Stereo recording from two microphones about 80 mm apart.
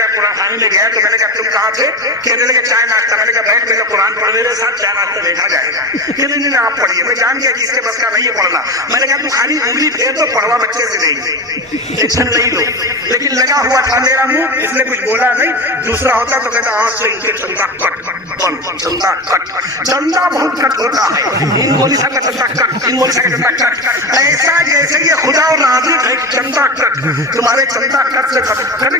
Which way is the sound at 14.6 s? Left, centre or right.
Right.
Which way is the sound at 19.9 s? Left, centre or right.
Right.